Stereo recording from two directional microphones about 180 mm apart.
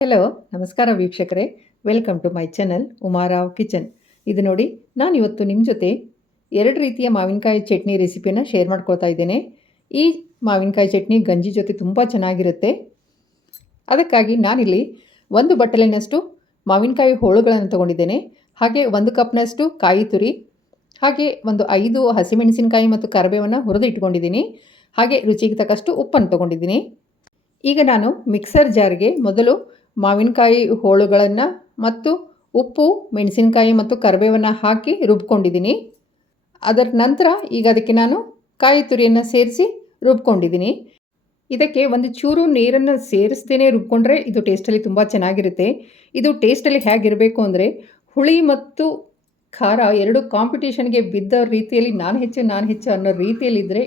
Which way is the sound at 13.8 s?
30° left (ahead or behind).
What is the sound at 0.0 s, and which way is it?
A woman's voice, 25° left (ahead or behind).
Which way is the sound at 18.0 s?
25° left (ahead or behind).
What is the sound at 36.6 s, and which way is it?
A woman's voice, 30° left (ahead or behind).